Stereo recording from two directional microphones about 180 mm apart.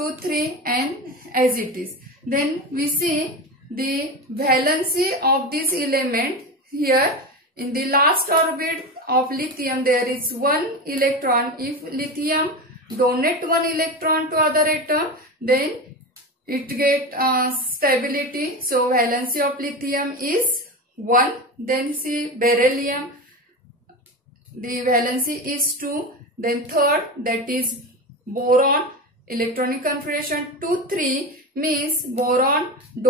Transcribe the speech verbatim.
two, three and as it is. Then we see the valency of this element. Here in the last orbit of lithium there is one electron. If lithium donate one electron to other atom, then it get uh, stability. So valency of lithium is one. Then see beryllium, the valency is two. Then third, that is boron, electronic configuration two, three means boron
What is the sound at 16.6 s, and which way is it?
A woman's voice, 55° right (ahead or behind).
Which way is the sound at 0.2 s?
55° right (ahead or behind).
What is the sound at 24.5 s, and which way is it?
A woman's voice, 55° right (ahead or behind).